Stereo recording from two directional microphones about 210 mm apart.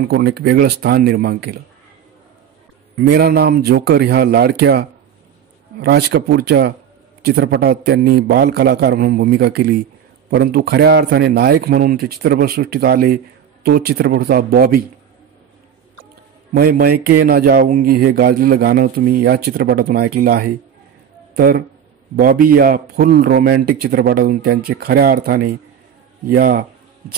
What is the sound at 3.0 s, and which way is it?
A man's voice, 50° right (ahead or behind).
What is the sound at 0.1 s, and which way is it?
A man's voice, 50° right (ahead or behind).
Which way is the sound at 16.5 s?
45° right (ahead or behind).